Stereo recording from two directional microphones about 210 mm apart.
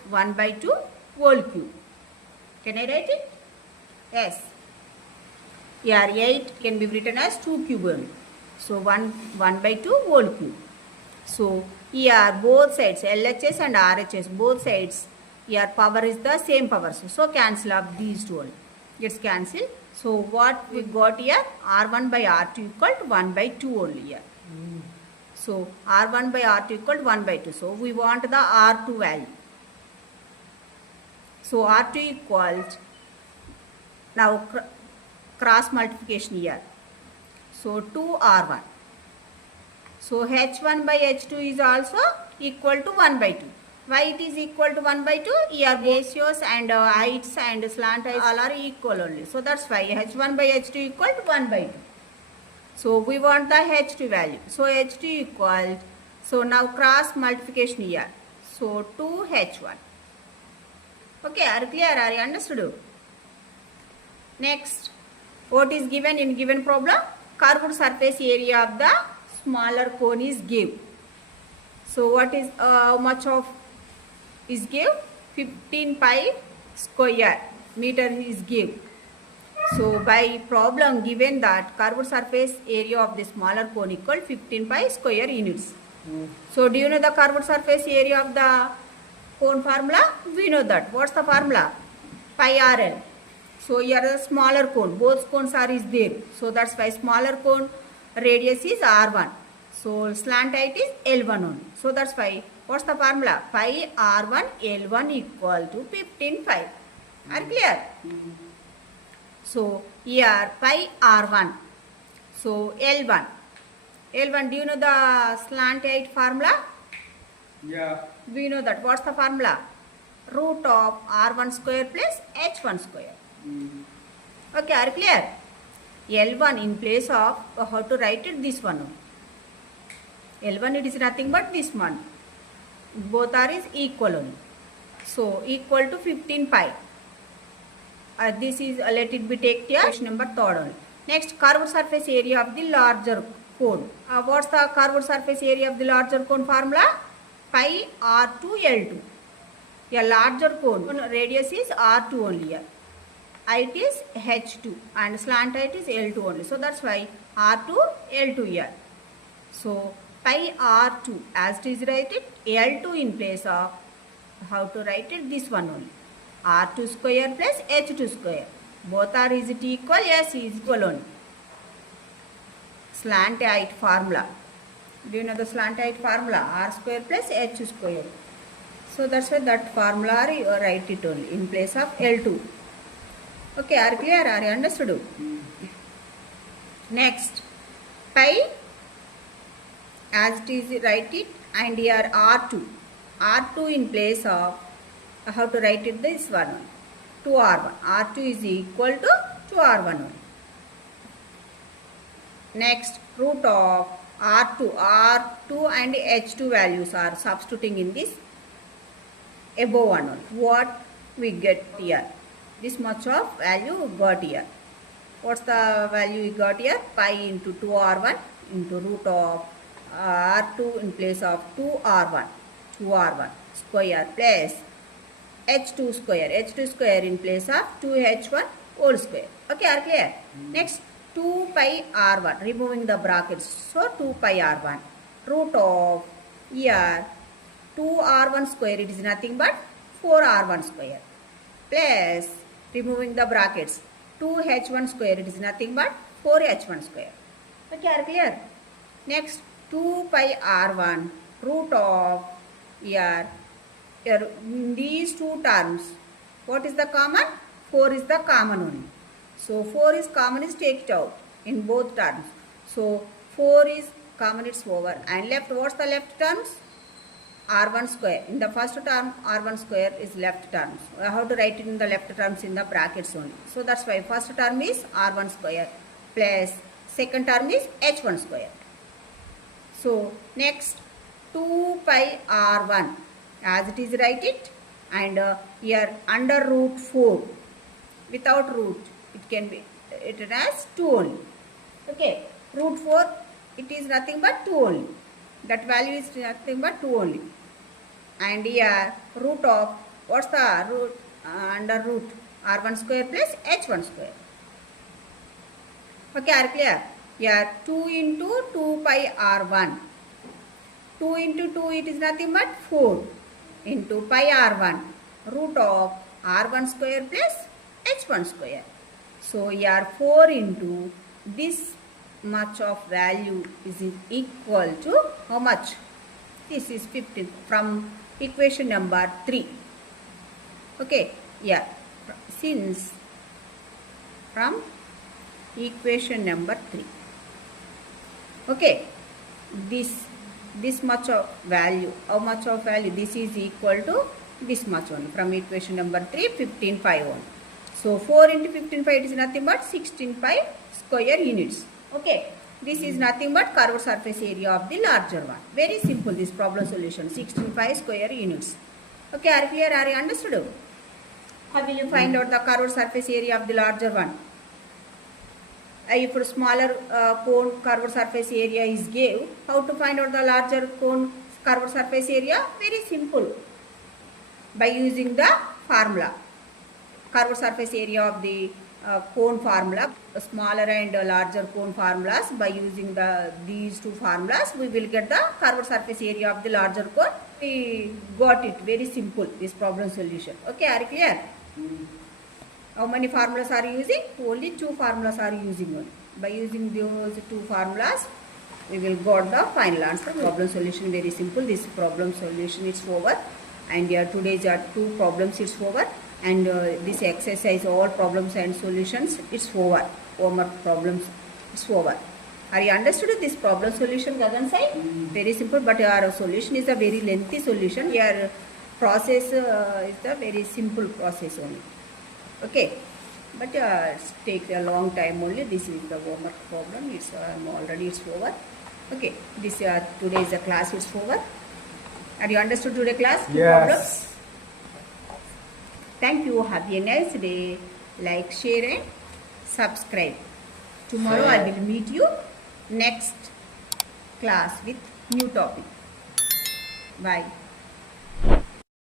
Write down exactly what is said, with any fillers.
one by two whole cube. Can I write it? Yes. Here eight can be written as two cube only. So one, one by two whole cube. So here both sides, L H S and R H S, both sides, here power is the same power. So cancel off these two only. It's cancel. So what we got here, R one by R two equal to one by two only here. Mm. So R one by R two equal to one by two. So we want the R two value. So R two equals, now cr cross multiplication here. So two R one. So H one by H two is also equal to one by two. Why it is equal to one by two? Here ratios and uh, heights and slant heights all are equal only. So that's why H one by H two equal to one by two. So we want the H two value. So H two equals, so now cross multiplication here. So two H one. Okay, are you clear? Are you understood? Next, what is given in given problem? Curved surface area of the smaller cone is given. So what is uh, how much of is given? fifteen pi square meter is given. So by problem given that curved surface area of the smaller cone equal fifteen pi square units. Mm. So do you know the curved surface area of the cone formula? We know that. What's the formula? Pi R L. So here the smaller cone, both cones are is there. So that's why smaller cone radius is R one. So slant height is L one only. So that's why, what's the formula? Pi R one L one equal to fifteen pi. Are you clear? Mm-hmm. So here pi R one. So L one. L one, do you know the slant height formula? Yeah. We know that. What's the formula? Root of R one square plus H one square. Mm-hmm. Okay, are you clear? L one in place of, uh, how to write it? This one. L one it is nothing but this one. Both are is equal only. So equal to fifteen pi. Uh, this is, uh, let it be take here. Question number third only. Next, curved surface area of the larger cone. Uh, what's the curved surface area of the larger cone formula? Pi R two L two. A larger cone radius is R two only here. Height is H two and slant height is L two only. So that's why R two L two here. So pi R two as it is write it, L two in place of, how to write it? This one only. R two square plus H two square. Both are, is it equal? Yes, is equal only. Slant height formula. Do you know the slant height formula? R square plus H square. So that's why that formula you write it only in place of L two. Okay, are you clear? Are you understood? Mm-hmm. Next, pi as it is write it, and here R two. R two in place of, how to write it? This one. two R one. R two is equal to two R one. Next, root of R two. R two and H two values are substituting in this above one. What we get here? This much of value we got here. What's the value we got here? Pi into two R one into root of R two in place of two R one. two R one square plus h two square. h two square in place of two h one whole square. Okay, are clear? Mm. Next, two pi r one. Removing the brackets. So, two pi r one. Root of here two r one square. It is nothing but four r one square. Plus, removing the brackets. two h one square. It is nothing but four h one square. Okay, are clear? Next, two pi r one. Root of here. Here, in these two terms, what is the common? four is the common only. So, four is common is take it out in both terms. So, four is common, it's over. And left, what's the left terms? r one square. In the first term, r one square is left terms. I have to write it in the left terms in the brackets only. So, that's why first term is r one square plus second term is h one square. So, next, two pi r one. As it is, write it, and uh, here under root four, without root, it can be written as two only. Okay, root four, it is nothing but two only. That value is nothing but two only. And here root of, what's the root uh, under root? r one square plus h one square. Okay, are clear? Here two into two pi r one. two into two, it is nothing but four. Into pi r one, root of r one square plus h one square. So, here four into this much of value is equal to how much? This is fifteen from equation number three. Okay, yeah, since from equation number three. Okay, this this much of value, how much of value? This is equal to this much only from equation number three, fifteen pi only. So, four into fifteen pi, it is nothing but sixteen pi square units. Okay, this is nothing but curved surface area of the larger one. Very simple, this problem solution, sixteen pi square units. Okay, are you clear? Are you understood? How will you find out the curved surface area of the larger one? If a smaller uh, cone curved surface area is given, how to find out the larger cone curved surface area? Very simple. By using the formula. Curved surface area of the uh, cone formula, smaller and uh, larger cone formulas. By using the these two formulas, we will get the curved surface area of the larger cone. We got it. Very simple, this problem solution. Okay, are you clear? Mm. How many formulas are you using? Only two formulas are you using only. By using those two formulas, we will got the final answer. Problem solution very simple. This problem solution is over. And here today's are two problems it's over. And uh, this exercise, all problems and solutions, it's over. Homework problems, it's over. Are you understood this problem solution, Gagan Sai? Mm. Very simple, but our solution is a very lengthy solution. Your process uh, is a very simple process only. Okay, but uh, it takes a long time only. This is the homework problem. It's um, already it's over. Okay, this uh, today is the class. It's over. Have you understood today class? Yes. Problems? Thank you. Have a nice day. Like, share, and subscribe. Tomorrow I will meet you next class with new topic. Bye.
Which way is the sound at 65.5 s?
50° right (ahead or behind).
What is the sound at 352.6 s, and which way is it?
Speech, 50° right (ahead or behind).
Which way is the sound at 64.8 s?
55° right (ahead or behind).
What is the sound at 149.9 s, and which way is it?
A woman's voice, 55° right (ahead or behind).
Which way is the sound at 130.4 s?
55° right (ahead or behind).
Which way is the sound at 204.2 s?
50° right (ahead or behind).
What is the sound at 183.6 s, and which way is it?
A woman's voice, 50° right (ahead or behind).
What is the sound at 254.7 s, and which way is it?
A woman's voice, 50° right (ahead or behind).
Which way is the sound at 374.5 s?
50° right (ahead or behind).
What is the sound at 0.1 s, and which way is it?
A woman's voice, 55° right (ahead or behind).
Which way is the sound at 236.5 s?
50° right (ahead or behind).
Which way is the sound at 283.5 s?
50° right (ahead or behind).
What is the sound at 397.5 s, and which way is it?
A woman's voice, 50° right (ahead or behind).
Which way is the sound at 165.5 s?
55° right (ahead or behind).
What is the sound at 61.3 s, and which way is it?
A woman's voice, 55° right (ahead or behind).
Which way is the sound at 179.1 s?
50° right (ahead or behind).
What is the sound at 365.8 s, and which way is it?
A woman's voice, 45° right (ahead or behind).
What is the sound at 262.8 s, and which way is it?
A woman's voice, 45° right (ahead or behind).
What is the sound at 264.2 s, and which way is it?
A woman's voice, 45° right (ahead or behind).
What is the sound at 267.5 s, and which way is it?
A woman's voice, 50° right (ahead or behind).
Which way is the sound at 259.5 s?
50° right (ahead or behind).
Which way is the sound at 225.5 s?
45° right (ahead or behind).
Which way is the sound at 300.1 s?
45° right (ahead or behind).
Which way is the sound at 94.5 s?
55° right (ahead or behind).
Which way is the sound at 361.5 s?
50° right (ahead or behind).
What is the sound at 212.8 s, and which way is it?
Speech, 50° right (ahead or behind).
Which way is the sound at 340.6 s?
45° right (ahead or behind).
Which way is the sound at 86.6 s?
55° right (ahead or behind).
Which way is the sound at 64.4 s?
50° right (ahead or behind).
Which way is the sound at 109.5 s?
55° right (ahead or behind).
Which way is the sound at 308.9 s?
50° right (ahead or behind).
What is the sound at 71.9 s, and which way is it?
A woman's voice, 55° right (ahead or behind).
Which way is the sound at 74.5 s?
55° right (ahead or behind).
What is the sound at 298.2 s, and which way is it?
Speech, 50° right (ahead or behind).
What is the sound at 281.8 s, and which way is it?
A woman's voice, 50° right (ahead or behind).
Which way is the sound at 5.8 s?
55° right (ahead or behind).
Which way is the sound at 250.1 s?
50° right (ahead or behind).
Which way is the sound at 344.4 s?
50° right (ahead or behind).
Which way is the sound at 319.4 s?
50° right (ahead or behind).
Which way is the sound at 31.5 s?
55° right (ahead or behind).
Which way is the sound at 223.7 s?
50° right (ahead or behind).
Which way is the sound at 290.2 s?
50° right (ahead or behind).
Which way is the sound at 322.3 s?
50° right (ahead or behind).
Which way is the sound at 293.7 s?
50° right (ahead or behind).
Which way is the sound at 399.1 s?
50° right (ahead or behind).